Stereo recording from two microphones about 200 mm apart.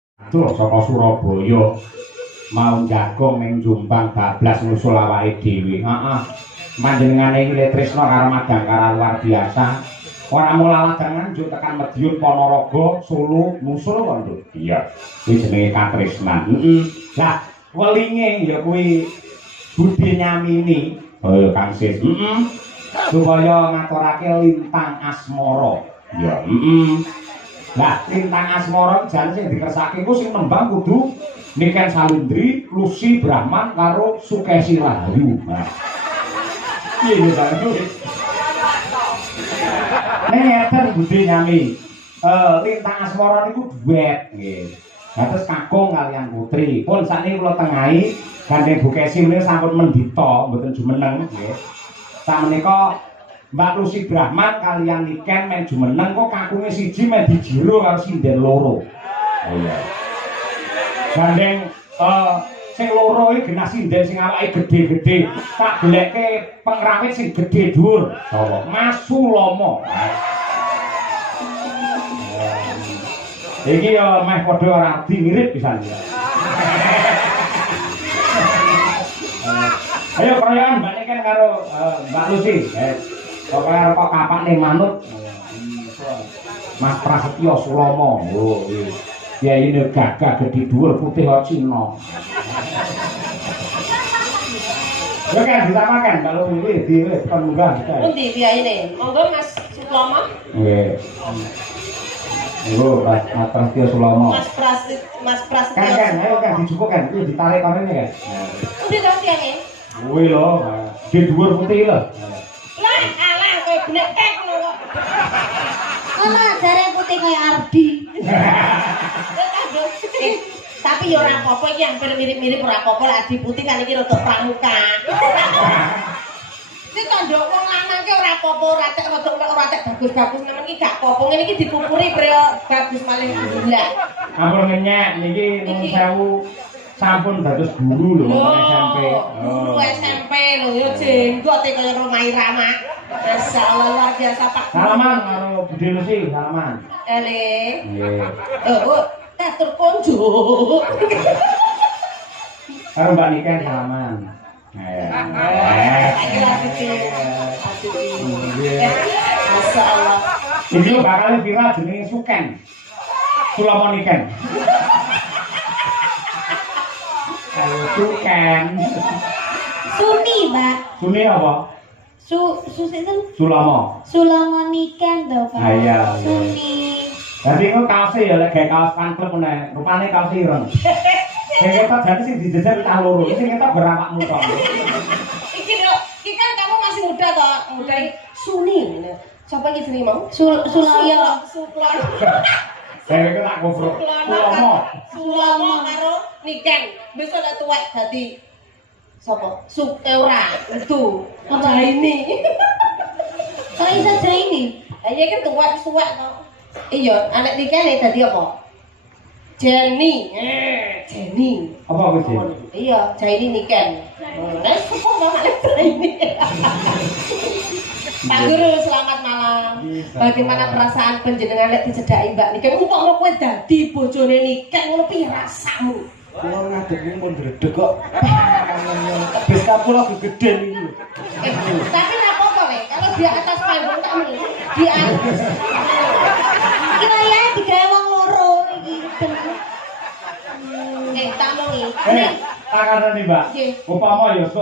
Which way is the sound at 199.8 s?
40° right (ahead or behind).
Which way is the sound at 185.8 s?
40° right (ahead or behind).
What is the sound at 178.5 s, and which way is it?
A woman's voice, 40° right (ahead or behind).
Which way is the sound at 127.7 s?
40° right (ahead or behind).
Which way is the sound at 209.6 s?
40° right (ahead or behind).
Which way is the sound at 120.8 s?
40° right (ahead or behind).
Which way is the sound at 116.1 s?
40° right (ahead or behind).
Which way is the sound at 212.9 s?
40° right (ahead or behind).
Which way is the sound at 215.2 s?
40° right (ahead or behind).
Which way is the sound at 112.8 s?
40° right (ahead or behind).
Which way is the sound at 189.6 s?
40° right (ahead or behind).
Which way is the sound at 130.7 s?
40° right (ahead or behind).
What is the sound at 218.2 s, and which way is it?
A woman's voice, 40° right (ahead or behind).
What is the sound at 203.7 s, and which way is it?
A woman's voice, 40° right (ahead or behind).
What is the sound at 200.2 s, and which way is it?
A woman's voice, 40° right (ahead or behind).